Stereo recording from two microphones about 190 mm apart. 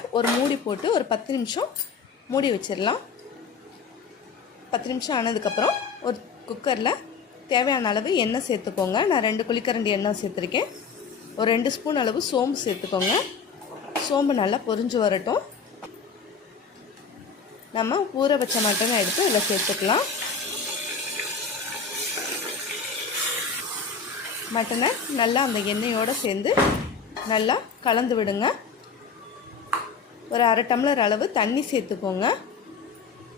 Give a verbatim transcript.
ஒரு மூடி போட்டு ஒரு பத்து நிமிஷம் மூடி வச்சிடலாம். பத்து நிமிஷம் ஆனதுக்கப்புறம் ஒரு குக்கரில் தேவையான அளவு எண்ணெய் சேர்த்துக்கோங்க. நான் ரெண்டு குழிக்கரண்டி எண்ணெய் சேர்த்துருக்கேன். ஒரு ரெண்டு ஸ்பூன் அளவு சோம்பு சேர்த்துக்கோங்க. சோம்பு நல்லா பொரிஞ்சு வரட்டும். நம்ம ஊற வச்ச மட்டனை எடுத்து இதில் சேர்த்துக்கலாம். மட்டனை நல்லா அந்த எண்ணெயோடு சேர்ந்து நல்லா கலந்து விடுங்க. ஒரு அரை டம்ளர் அளவு தண்ணி சேர்த்துக்கோங்க.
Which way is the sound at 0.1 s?
25° left (ahead or behind).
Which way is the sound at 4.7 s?
20° left (ahead or behind).